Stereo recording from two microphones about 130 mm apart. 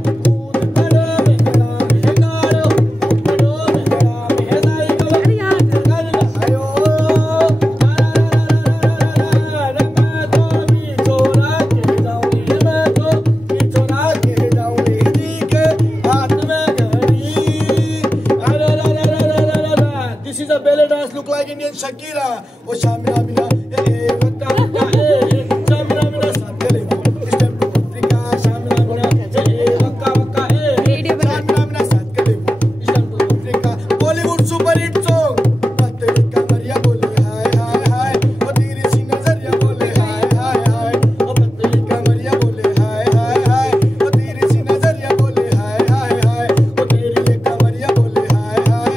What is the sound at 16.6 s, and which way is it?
Tabla, 5° left (ahead or behind).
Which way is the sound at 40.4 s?
Centre (ahead or behind).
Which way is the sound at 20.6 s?
5° right (ahead or behind).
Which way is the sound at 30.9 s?
Centre (ahead or behind).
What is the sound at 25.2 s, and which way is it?
Music, 10° left (ahead or behind).